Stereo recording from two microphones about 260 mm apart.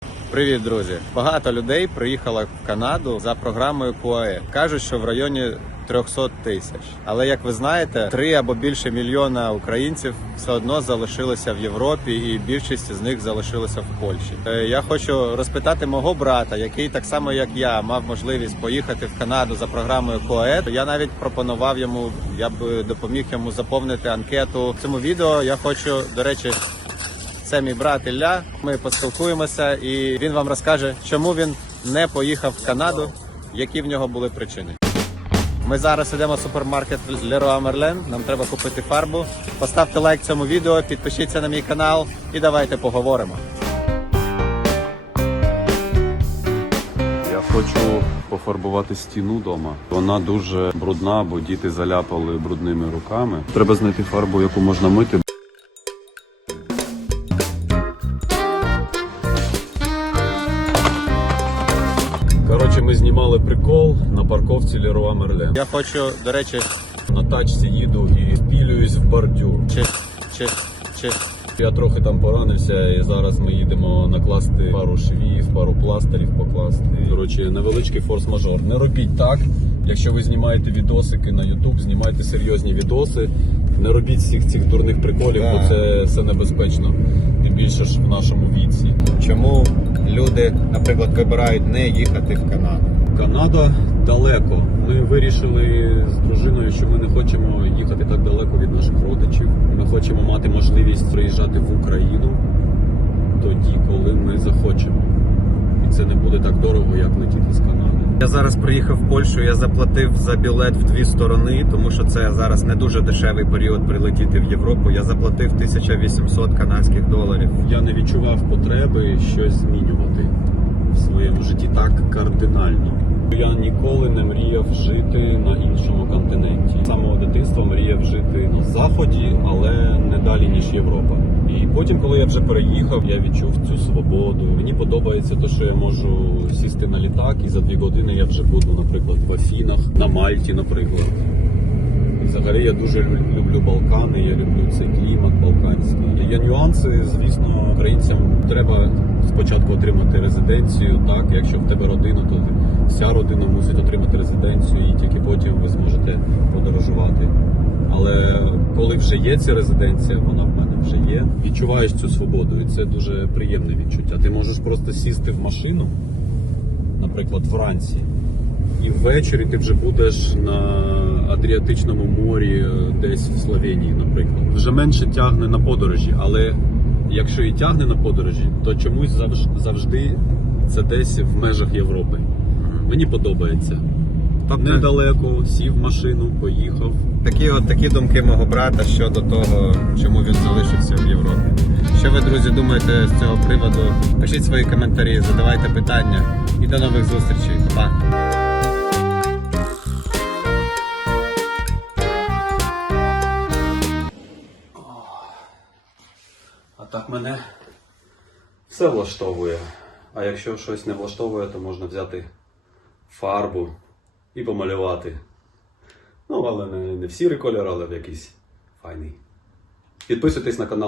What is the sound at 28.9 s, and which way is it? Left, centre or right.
Speech, centre.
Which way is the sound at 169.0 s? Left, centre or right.
Centre.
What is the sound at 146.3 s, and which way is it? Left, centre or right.
Speech, centre.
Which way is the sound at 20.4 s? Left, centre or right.
Centre.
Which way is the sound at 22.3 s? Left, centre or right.
Centre.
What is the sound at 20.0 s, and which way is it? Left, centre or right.
Speech, left.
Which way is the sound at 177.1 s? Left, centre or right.
Centre.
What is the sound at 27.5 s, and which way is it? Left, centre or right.
Speech, centre.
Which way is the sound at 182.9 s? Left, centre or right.
Centre.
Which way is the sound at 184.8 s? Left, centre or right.
Centre.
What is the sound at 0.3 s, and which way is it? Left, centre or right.
Speech, centre.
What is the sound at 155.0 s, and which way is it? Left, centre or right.
Vehicle, centre.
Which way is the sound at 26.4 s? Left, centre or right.
Centre.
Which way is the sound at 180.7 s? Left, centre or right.
Centre.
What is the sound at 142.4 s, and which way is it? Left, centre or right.
Speech, centre.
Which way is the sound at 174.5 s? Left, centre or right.
Centre.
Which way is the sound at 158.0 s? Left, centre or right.
Centre.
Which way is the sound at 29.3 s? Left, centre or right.
Centre.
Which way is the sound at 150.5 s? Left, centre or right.
Centre.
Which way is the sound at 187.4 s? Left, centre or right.
Centre.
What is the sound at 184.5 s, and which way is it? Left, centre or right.
Speech, centre.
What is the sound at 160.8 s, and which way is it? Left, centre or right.
Speech, centre.